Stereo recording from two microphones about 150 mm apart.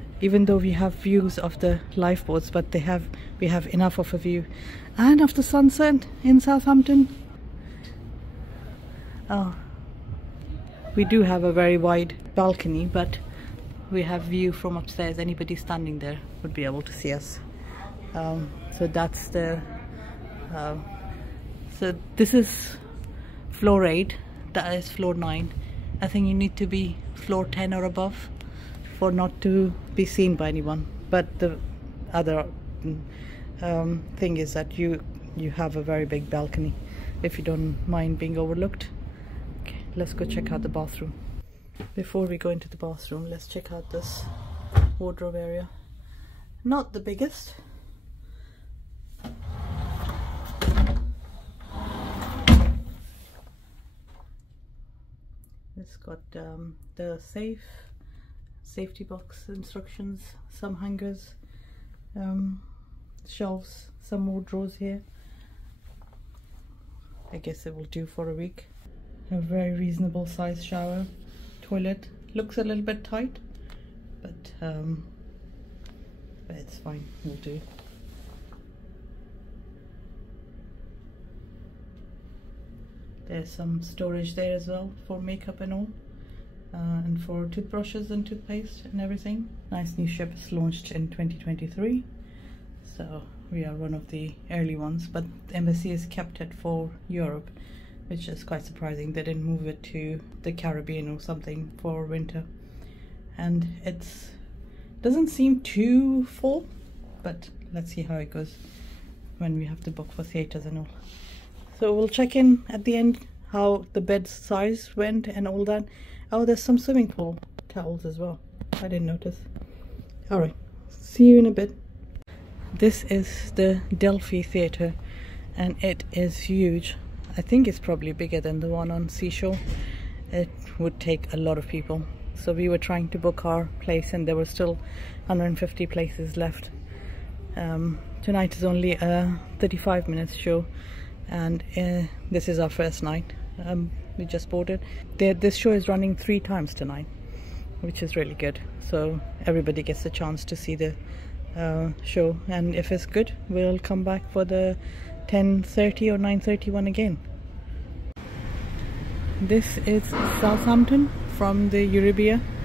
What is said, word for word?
even though we have views of the lifeboats, but they have we have enough of a view. And of the sunset in Southampton. Oh, we do have a very wide balcony, but we have view from upstairs. Anybody standing there would be able to see us. Um, so that's the uh, so this is floor eight, that is floor nine. I think you need to be floor ten or above for not to be seen by anyone. But the other um, thing is that you you have a very big balcony if you don't mind being overlooked. Okay, let's go check out the bathroom. Before we go into the bathroom, let's check out this wardrobe area. Not the biggest. It's got um, the safe, safety box instructions, some hangers, um, shelves, some more drawers here. I guess it will do for a week. A very reasonable size shower. Toilet looks a little bit tight, but um, but it's fine, will do. There's some storage there as well for makeup and all, uh, and for toothbrushes and toothpaste and everything. Nice new ship is launched in twenty twenty-three, so we are one of the early ones, but the embassy has kept it for Europe, which is quite surprising. They didn't move it to the Caribbean or something for winter. And it's doesn't seem too full, but let's see how it goes when we have to book for theatres and all. So we'll check in at the end how the bed size went and all that. Oh, there's some swimming pool towels as well. I didn't notice. Alright, see you in a bit. This is the Delphi Theatre and it is huge. I think it's probably bigger than the one on Seashore. It would take a lot of people. So we were trying to book our place and there were still one hundred fifty places left. Um, tonight is only a thirty-five minutes show and uh, this is our first night. Um, we just boarded. There, this show is running three times tonight, which is really good. So everybody gets a chance to see the uh, show, and if it's good, we'll come back for the ten thirty or nine thirty one again. This is Southampton from the Euribia.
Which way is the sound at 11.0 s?
10° left (ahead or behind).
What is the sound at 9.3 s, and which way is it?
Speech, 15° left (ahead or behind).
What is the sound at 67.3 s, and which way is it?
Speech, centre (ahead or behind).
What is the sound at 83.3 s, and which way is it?
Speech, 10° right (ahead or behind).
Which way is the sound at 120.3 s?
Centre (ahead or behind).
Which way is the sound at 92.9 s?
10° right (ahead or behind).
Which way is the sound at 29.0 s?
20° right (ahead or behind).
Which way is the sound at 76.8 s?
10° right (ahead or behind).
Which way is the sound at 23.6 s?
10° left (ahead or behind).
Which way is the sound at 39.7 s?
10° right (ahead or behind).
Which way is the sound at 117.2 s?
20° left (ahead or behind).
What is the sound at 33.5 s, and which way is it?
A woman's voice, 5° left (ahead or behind).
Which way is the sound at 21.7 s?
5° left (ahead or behind).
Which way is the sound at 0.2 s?
5° left (ahead or behind).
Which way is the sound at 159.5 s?
10° right (ahead or behind).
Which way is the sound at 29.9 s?
5° left (ahead or behind).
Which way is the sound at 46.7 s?
15° right (ahead or behind).